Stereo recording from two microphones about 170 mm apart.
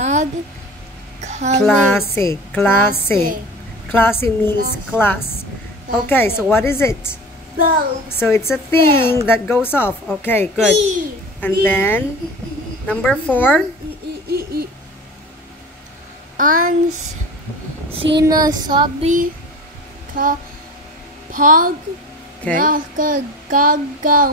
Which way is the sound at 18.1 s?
20° right (ahead or behind).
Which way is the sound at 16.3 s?
55° right (ahead or behind).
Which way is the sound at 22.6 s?
55° right (ahead or behind).